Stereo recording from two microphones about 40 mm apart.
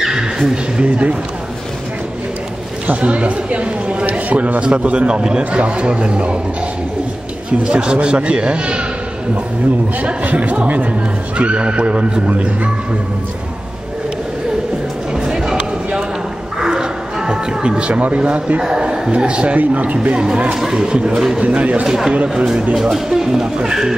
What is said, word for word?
Si vede sulla... Quella è la statua del nobile? Statua del nobile, sì. Chi, sa, sa chi è? No, io non lo so. Onestamente non lo so. Chiediamo poi a Ranzulli. Ok, quindi siamo arrivati nelle sei. Qui noti bene, eh? Sì. La originaria scrittura prevedeva un'apertura.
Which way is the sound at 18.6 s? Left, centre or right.
Centre.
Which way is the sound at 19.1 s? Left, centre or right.
Right.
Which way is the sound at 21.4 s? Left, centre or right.
Right.